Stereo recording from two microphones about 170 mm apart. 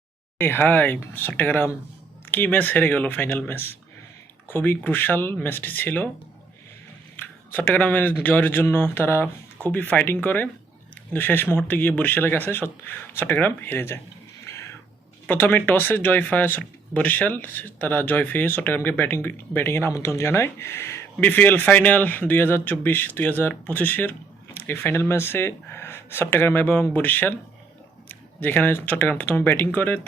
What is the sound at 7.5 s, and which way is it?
Speech, 10° left (ahead or behind).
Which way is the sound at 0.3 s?
10° left (ahead or behind).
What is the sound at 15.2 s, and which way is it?
Speech, 10° left (ahead or behind).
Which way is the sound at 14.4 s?
15° left (ahead or behind).